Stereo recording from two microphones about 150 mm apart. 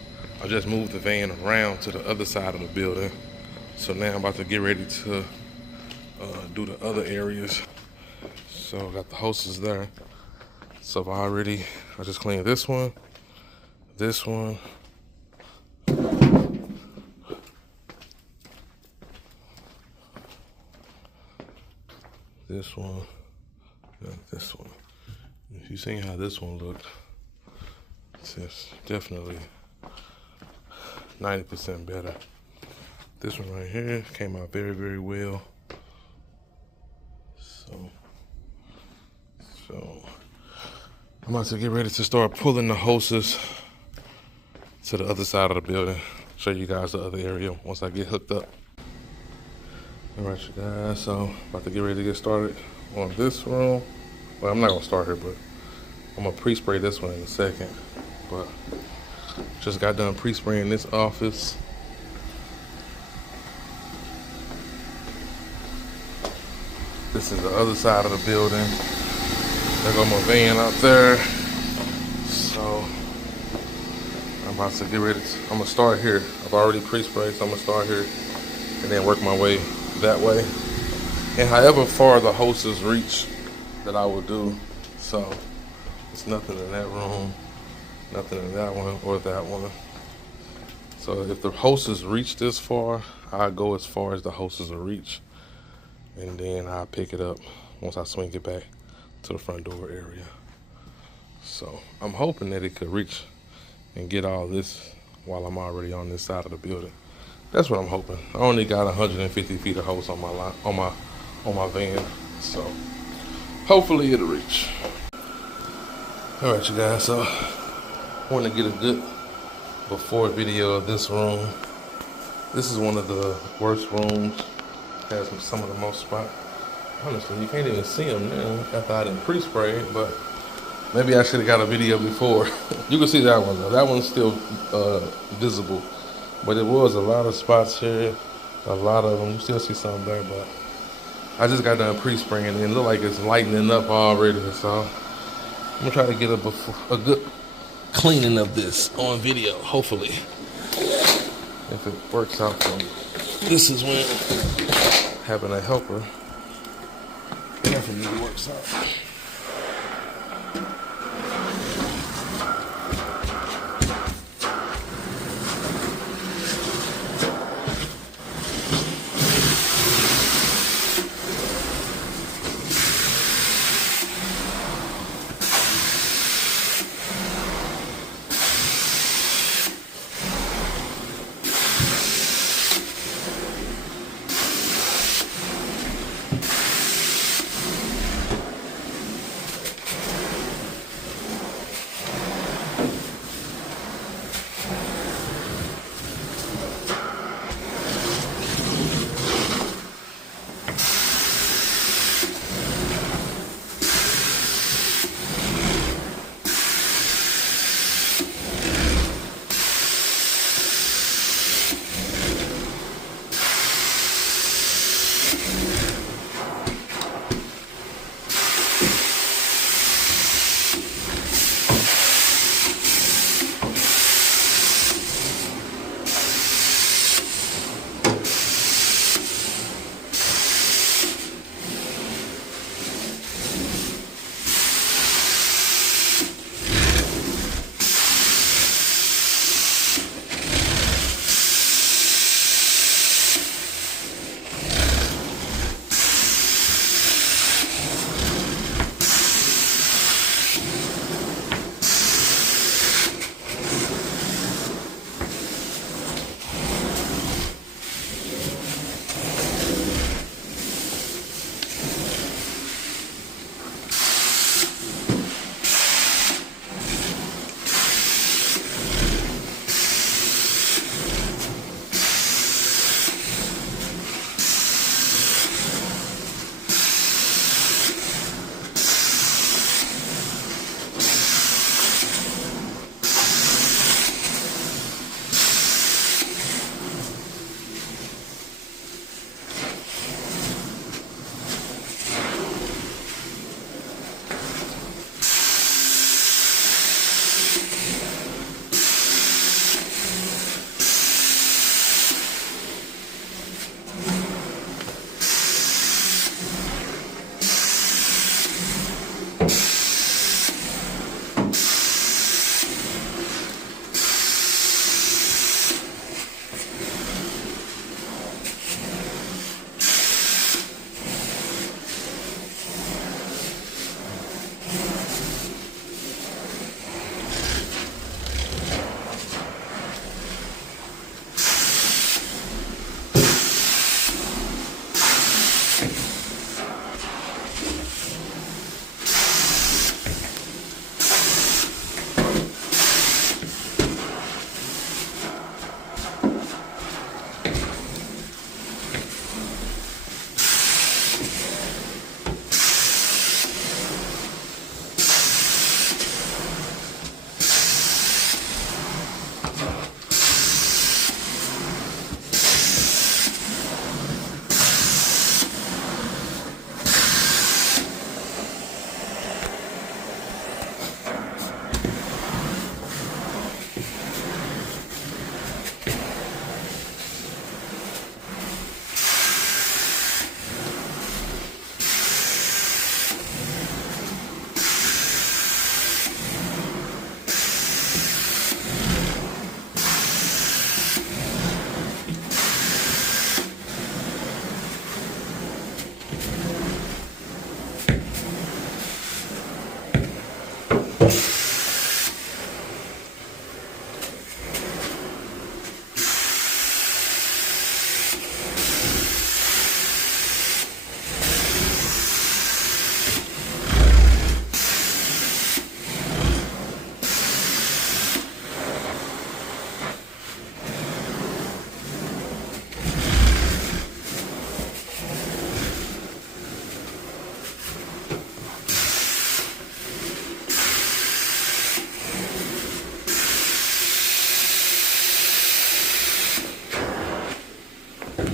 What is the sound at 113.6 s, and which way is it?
Speech, centre (ahead or behind).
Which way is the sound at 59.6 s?
5° right (ahead or behind).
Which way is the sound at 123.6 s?
15° left (ahead or behind).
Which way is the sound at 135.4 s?
Centre (ahead or behind).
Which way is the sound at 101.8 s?
10° right (ahead or behind).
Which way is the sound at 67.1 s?
10° right (ahead or behind).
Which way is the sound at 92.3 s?
5° right (ahead or behind).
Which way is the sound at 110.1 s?
5° left (ahead or behind).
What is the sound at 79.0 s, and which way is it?
Speech, centre (ahead or behind).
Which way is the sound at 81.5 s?
5° right (ahead or behind).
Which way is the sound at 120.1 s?
5° right (ahead or behind).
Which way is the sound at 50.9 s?
5° right (ahead or behind).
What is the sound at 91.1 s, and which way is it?
Speech, 5° right (ahead or behind).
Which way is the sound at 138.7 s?
5° left (ahead or behind).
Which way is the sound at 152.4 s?
20° right (ahead or behind).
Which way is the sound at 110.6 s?
5° right (ahead or behind).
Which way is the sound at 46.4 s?
10° right (ahead or behind).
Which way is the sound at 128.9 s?
5° right (ahead or behind).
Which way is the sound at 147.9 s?
35° right (ahead or behind).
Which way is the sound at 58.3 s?
5° right (ahead or behind).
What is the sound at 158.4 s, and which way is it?
Speech, 35° left (ahead or behind).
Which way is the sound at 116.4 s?
5° right (ahead or behind).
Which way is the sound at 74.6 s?
Centre (ahead or behind).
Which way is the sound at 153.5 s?
70° right (ahead or behind).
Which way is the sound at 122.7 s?
Centre (ahead or behind).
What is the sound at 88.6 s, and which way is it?
Speech, 5° right (ahead or behind).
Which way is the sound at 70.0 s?
5° right (ahead or behind).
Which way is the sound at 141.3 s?
10° right (ahead or behind).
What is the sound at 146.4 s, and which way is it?
A man's voice, 20° right (ahead or behind).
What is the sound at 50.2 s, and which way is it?
Speech, centre (ahead or behind).